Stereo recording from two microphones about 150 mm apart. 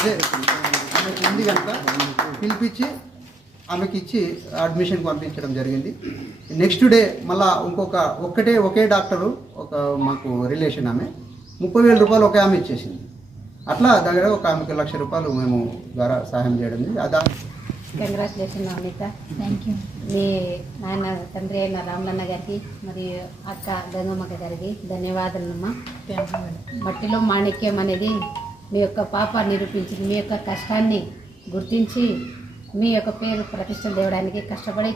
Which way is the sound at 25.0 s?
20° left (ahead or behind).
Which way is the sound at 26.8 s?
25° left (ahead or behind).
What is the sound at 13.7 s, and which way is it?
Speech, 5° left (ahead or behind).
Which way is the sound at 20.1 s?
15° left (ahead or behind).